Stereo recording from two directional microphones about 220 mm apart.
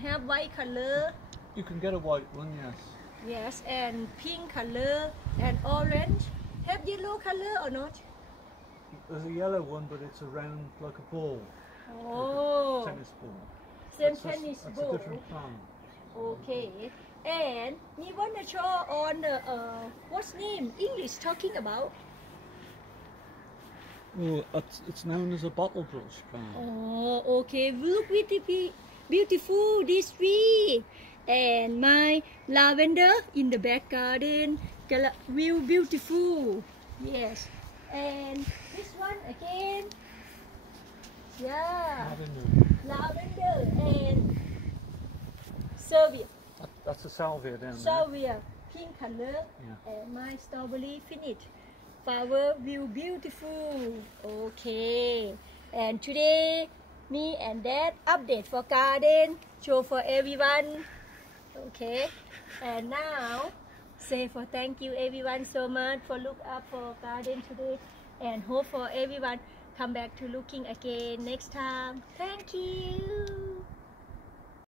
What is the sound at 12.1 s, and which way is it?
Speech, 10° right (ahead or behind).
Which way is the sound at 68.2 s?
5° right (ahead or behind).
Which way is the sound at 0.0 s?
20° right (ahead or behind).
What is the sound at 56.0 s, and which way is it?
A woman's voice, 20° right (ahead or behind).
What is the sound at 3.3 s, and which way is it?
Speech, 10° right (ahead or behind).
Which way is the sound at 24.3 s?
25° right (ahead or behind).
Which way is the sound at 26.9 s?
35° right (ahead or behind).